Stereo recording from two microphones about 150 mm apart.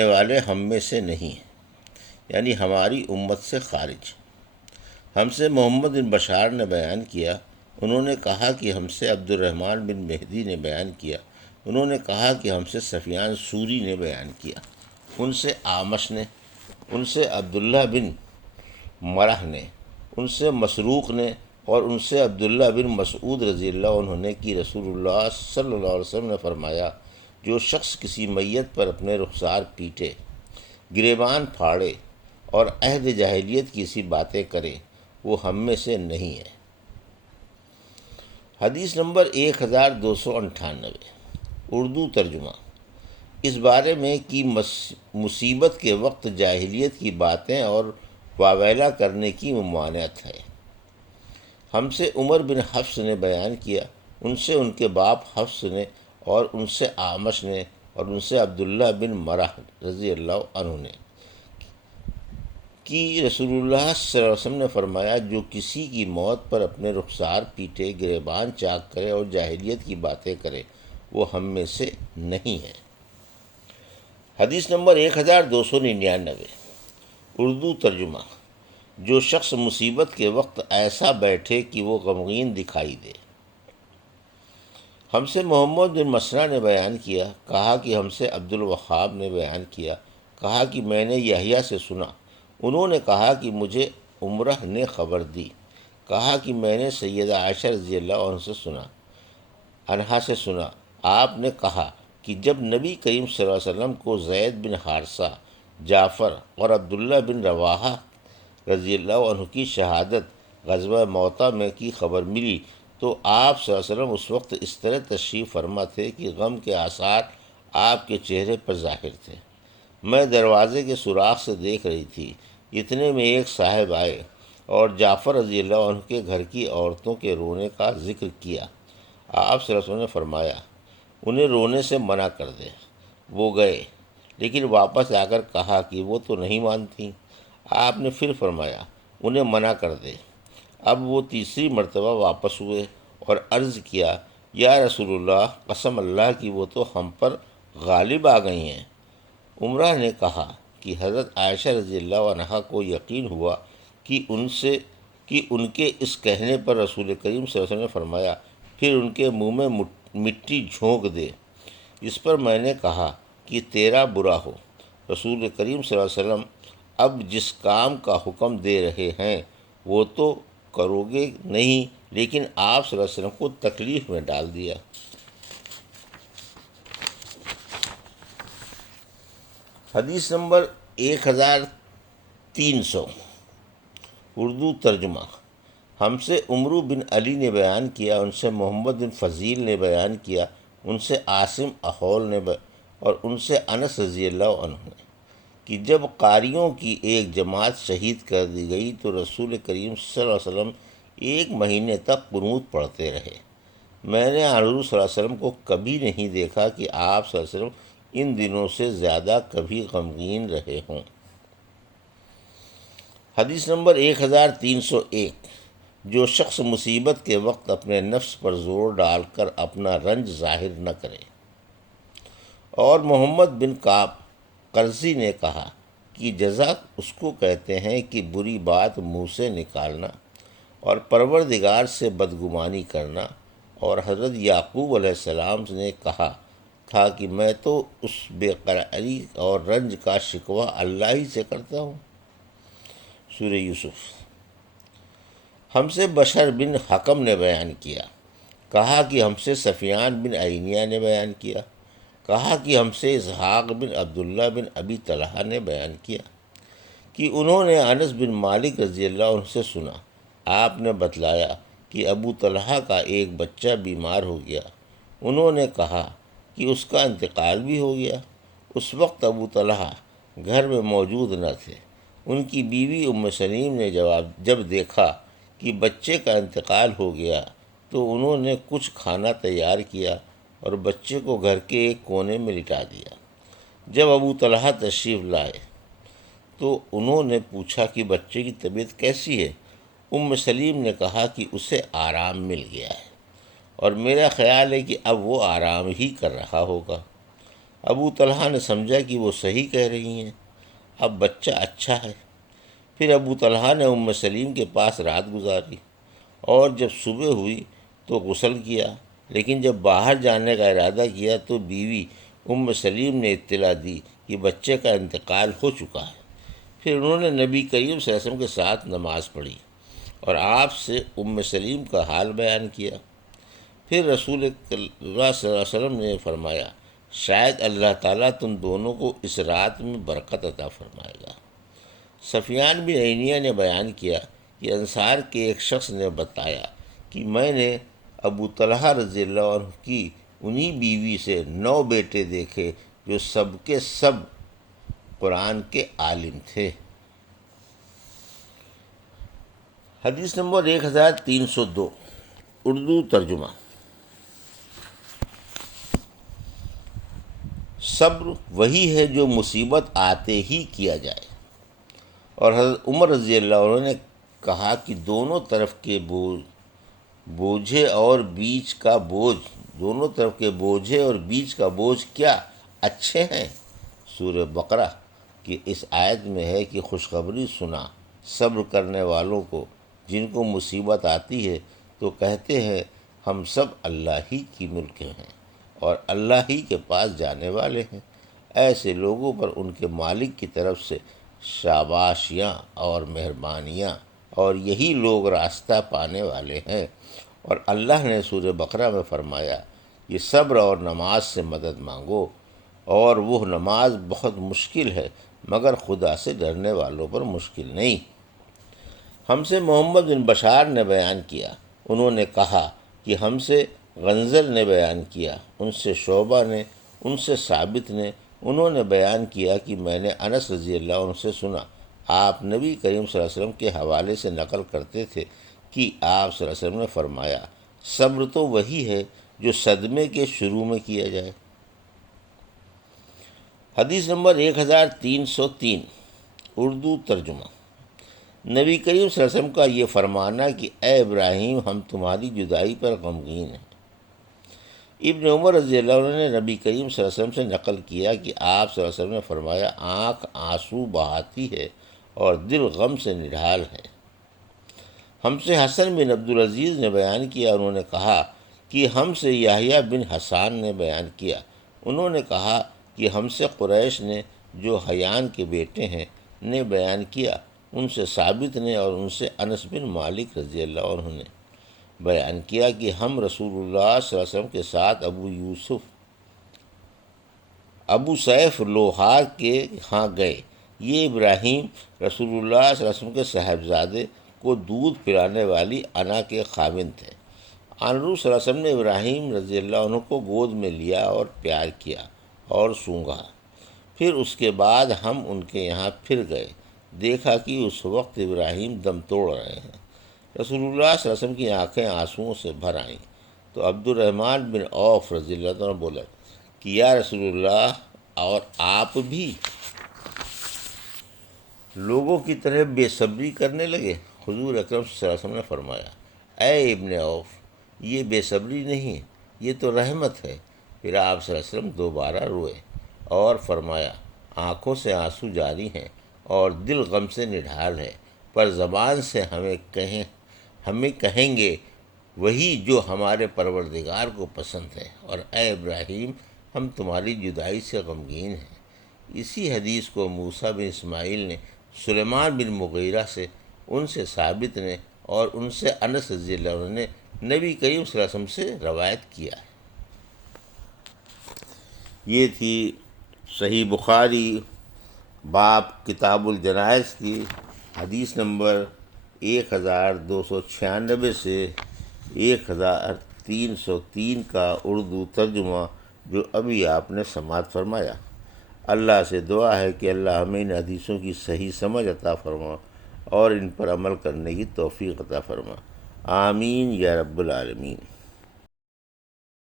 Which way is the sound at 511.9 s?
20° right (ahead or behind).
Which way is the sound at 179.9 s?
25° right (ahead or behind).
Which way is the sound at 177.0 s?
30° right (ahead or behind).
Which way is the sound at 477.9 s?
35° right (ahead or behind).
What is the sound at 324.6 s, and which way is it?
Speech, 40° right (ahead or behind).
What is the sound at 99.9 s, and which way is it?
Speech, 40° right (ahead or behind).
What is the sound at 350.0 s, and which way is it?
Speech, 30° right (ahead or behind).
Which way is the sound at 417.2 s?
35° right (ahead or behind).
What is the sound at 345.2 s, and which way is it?
Speech, 30° right (ahead or behind).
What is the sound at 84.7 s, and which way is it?
A man's voice, 35° right (ahead or behind).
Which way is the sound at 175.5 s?
35° right (ahead or behind).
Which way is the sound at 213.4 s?
35° right (ahead or behind).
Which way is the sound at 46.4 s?
30° right (ahead or behind).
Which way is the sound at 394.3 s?
30° right (ahead or behind).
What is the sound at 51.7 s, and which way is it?
Speech, 30° right (ahead or behind).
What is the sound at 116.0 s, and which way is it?
Speech, 40° right (ahead or behind).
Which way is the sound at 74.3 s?
40° right (ahead or behind).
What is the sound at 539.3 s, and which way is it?
Speech, 25° right (ahead or behind).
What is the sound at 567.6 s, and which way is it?
Speech, 15° right (ahead or behind).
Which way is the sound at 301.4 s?
35° right (ahead or behind).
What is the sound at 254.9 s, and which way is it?
Speech, 35° right (ahead or behind).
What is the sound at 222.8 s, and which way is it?
Speech, 30° right (ahead or behind).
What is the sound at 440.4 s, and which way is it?
A man's voice, 35° right (ahead or behind).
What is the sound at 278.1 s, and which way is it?
Speech, 35° right (ahead or behind).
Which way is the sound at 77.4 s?
35° right (ahead or behind).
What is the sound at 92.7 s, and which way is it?
Speech, 35° right (ahead or behind).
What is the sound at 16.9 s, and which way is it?
Speech, 30° right (ahead or behind).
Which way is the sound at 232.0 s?
30° right (ahead or behind).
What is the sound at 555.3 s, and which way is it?
Speech, 20° right (ahead or behind).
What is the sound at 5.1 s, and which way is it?
A man's voice, 50° right (ahead or behind).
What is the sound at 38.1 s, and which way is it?
A man's voice, 30° right (ahead or behind).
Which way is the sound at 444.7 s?
35° right (ahead or behind).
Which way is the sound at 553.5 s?
10° right (ahead or behind).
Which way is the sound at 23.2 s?
25° right (ahead or behind).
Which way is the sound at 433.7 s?
35° right (ahead or behind).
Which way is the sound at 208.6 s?
25° right (ahead or behind).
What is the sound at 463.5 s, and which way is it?
Speech, 40° right (ahead or behind).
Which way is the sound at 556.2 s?
25° right (ahead or behind).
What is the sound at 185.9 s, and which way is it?
Speech, 25° right (ahead or behind).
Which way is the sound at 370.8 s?
25° right (ahead or behind).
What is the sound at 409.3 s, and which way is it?
Speech, 35° right (ahead or behind).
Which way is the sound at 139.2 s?
40° right (ahead or behind).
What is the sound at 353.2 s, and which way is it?
Speech, 10° right (ahead or behind).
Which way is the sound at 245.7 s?
30° right (ahead or behind).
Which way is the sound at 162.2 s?
40° right (ahead or behind).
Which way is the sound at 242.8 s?
30° right (ahead or behind).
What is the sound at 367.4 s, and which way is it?
Speech, 30° right (ahead or behind).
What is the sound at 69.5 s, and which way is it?
A man's voice, 30° right (ahead or behind).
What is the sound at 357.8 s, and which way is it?
Speech, 30° right (ahead or behind).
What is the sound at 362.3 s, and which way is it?
Speech, 30° right (ahead or behind).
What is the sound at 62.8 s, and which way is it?
Speech, 30° right (ahead or behind).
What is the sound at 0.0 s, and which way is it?
A man's voice, 55° right (ahead or behind).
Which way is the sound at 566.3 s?
50° right (ahead or behind).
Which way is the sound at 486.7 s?
40° right (ahead or behind).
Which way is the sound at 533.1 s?
30° right (ahead or behind).